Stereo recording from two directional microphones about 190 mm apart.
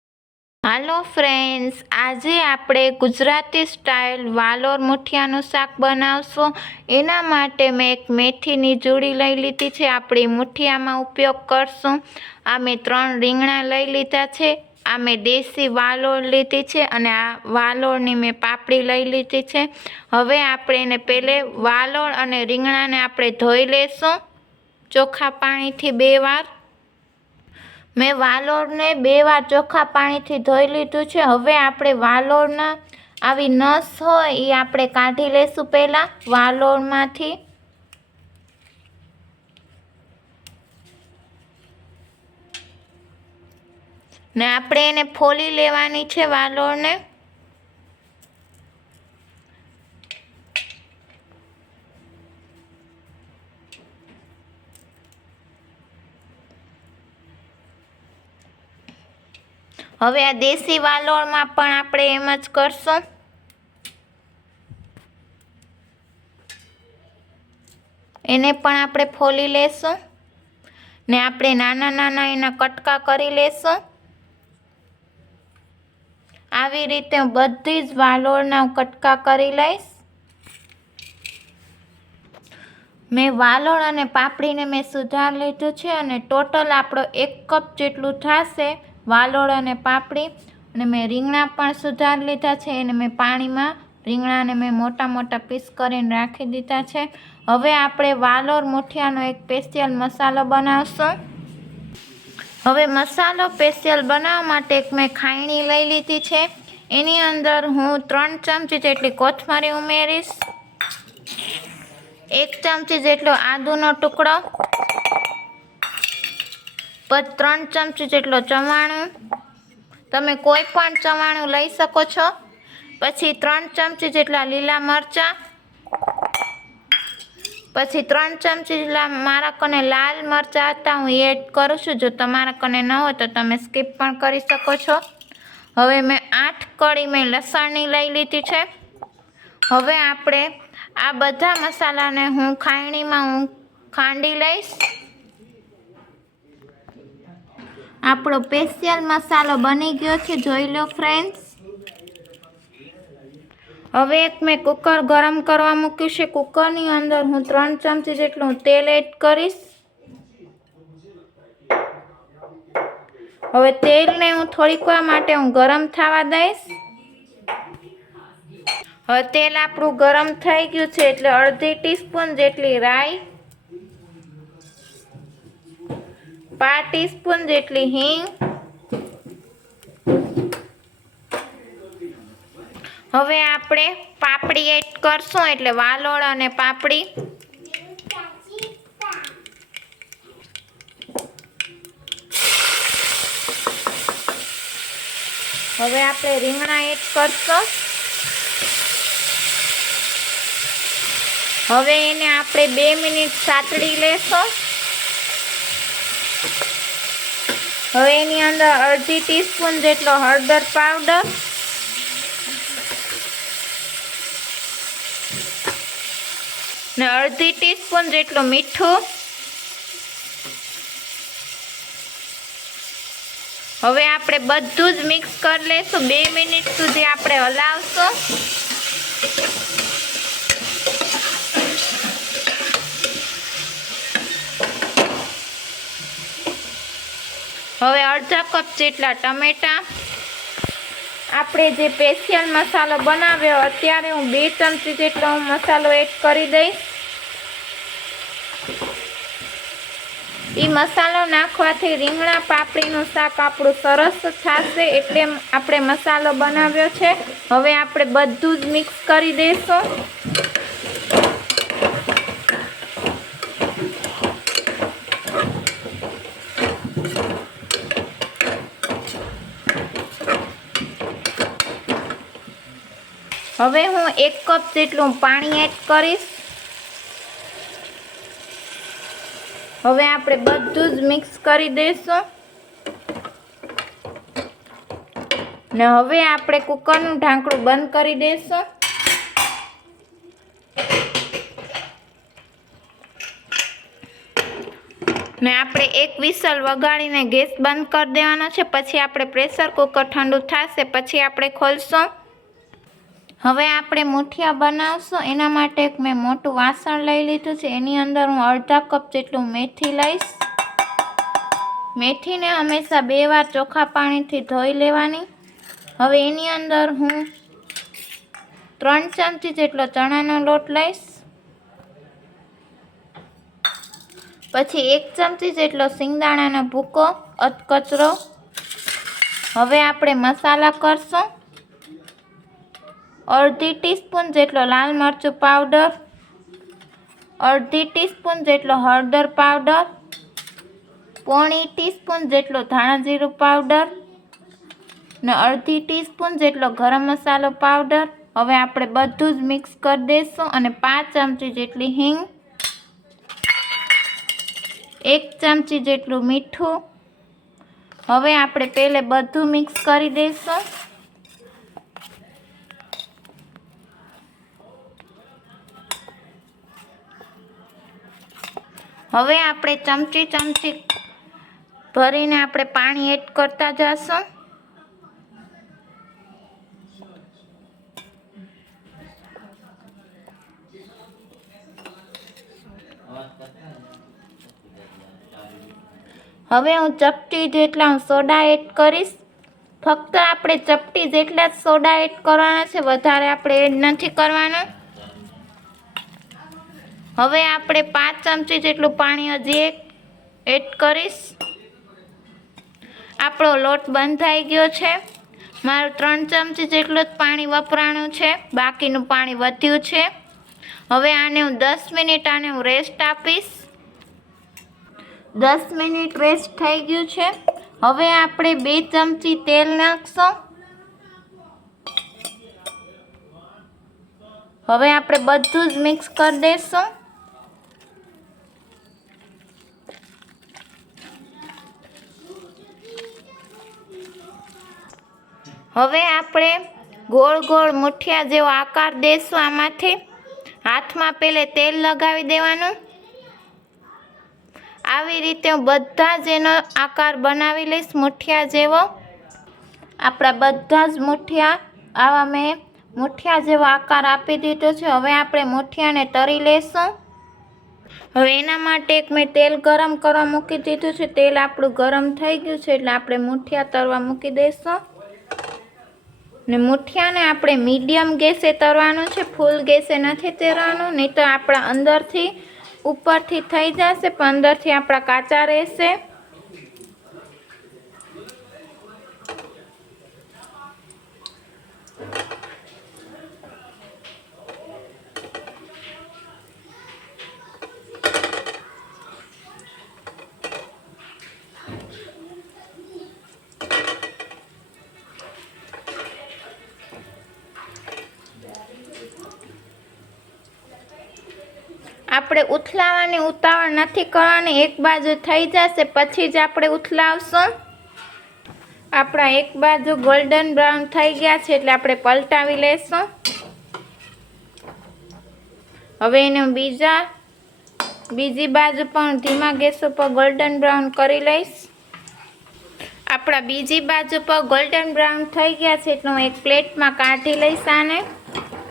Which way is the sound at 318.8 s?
5° right (ahead or behind).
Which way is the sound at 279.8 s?
15° left (ahead or behind).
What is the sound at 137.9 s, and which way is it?
A woman's voice, 10° right (ahead or behind).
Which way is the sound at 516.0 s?
Centre (ahead or behind).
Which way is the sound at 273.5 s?
5° left (ahead or behind).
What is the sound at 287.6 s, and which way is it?
A woman's voice, 15° left (ahead or behind).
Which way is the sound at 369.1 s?
10° right (ahead or behind).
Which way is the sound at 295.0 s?
15° right (ahead or behind).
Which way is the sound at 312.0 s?
Centre (ahead or behind).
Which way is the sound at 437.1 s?
5° right (ahead or behind).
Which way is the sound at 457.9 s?
Centre (ahead or behind).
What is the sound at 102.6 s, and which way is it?
A woman's voice, 10° right (ahead or behind).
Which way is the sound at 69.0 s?
5° left (ahead or behind).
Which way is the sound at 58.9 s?
5° right (ahead or behind).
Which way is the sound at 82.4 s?
Centre (ahead or behind).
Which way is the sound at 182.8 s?
Centre (ahead or behind).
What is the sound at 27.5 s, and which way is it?
A woman's voice, centre (ahead or behind).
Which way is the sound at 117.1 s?
15° right (ahead or behind).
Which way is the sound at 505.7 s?
5° left (ahead or behind).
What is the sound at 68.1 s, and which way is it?
A woman's voice, centre (ahead or behind).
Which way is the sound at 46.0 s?
5° left (ahead or behind).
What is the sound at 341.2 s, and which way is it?
A woman's voice, 15° right (ahead or behind).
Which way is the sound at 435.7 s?
Centre (ahead or behind).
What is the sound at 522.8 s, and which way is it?
A woman's voice, centre (ahead or behind).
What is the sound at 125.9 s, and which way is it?
Clink, 40° right (ahead or behind).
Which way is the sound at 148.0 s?
Centre (ahead or behind).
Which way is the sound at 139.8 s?
15° right (ahead or behind).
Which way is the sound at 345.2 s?
15° right (ahead or behind).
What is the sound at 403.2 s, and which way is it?
A woman's voice, 5° right (ahead or behind).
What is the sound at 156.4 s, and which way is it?
A woman's voice, 15° left (ahead or behind).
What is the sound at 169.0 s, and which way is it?
Speech, centre (ahead or behind).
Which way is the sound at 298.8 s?
Centre (ahead or behind).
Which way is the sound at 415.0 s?
5° right (ahead or behind).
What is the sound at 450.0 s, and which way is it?
A woman's voice, centre (ahead or behind).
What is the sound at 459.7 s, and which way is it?
A woman's voice, centre (ahead or behind).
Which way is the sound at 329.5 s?
Centre (ahead or behind).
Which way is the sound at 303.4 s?
Centre (ahead or behind).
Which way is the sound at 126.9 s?
55° right (ahead or behind).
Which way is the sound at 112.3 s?
10° right (ahead or behind).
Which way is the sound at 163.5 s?
10° left (ahead or behind).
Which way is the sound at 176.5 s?
Centre (ahead or behind).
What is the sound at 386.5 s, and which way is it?
A woman's voice, centre (ahead or behind).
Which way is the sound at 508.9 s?
5° left (ahead or behind).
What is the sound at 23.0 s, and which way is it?
A woman's voice, 5° right (ahead or behind).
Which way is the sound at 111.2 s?
50° right (ahead or behind).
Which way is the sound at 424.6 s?
Centre (ahead or behind).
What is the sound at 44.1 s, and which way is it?
A woman's voice, centre (ahead or behind).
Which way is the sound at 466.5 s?
5° right (ahead or behind).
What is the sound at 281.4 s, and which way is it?
A woman's voice, 5° left (ahead or behind).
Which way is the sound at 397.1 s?
5° right (ahead or behind).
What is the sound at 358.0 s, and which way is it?
A woman's voice, centre (ahead or behind).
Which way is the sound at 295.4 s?
5° right (ahead or behind).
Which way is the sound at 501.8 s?
Centre (ahead or behind).